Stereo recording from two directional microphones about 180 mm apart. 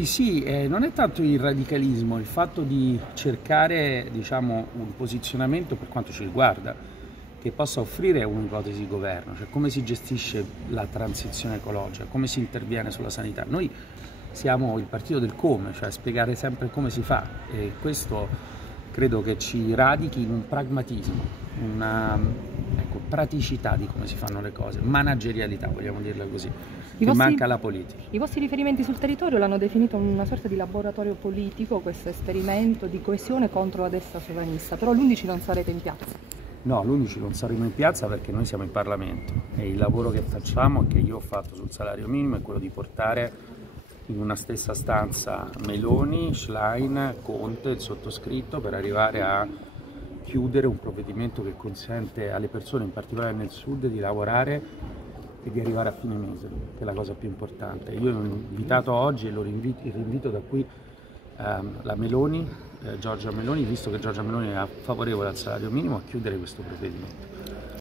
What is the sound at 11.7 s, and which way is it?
Speech, 35° left (ahead or behind).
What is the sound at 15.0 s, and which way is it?
Speech, 25° left (ahead or behind).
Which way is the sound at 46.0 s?
15° left (ahead or behind).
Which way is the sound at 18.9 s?
25° left (ahead or behind).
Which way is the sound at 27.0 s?
35° right (ahead or behind).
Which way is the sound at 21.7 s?
25° left (ahead or behind).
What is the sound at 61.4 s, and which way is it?
Speech, 25° left (ahead or behind).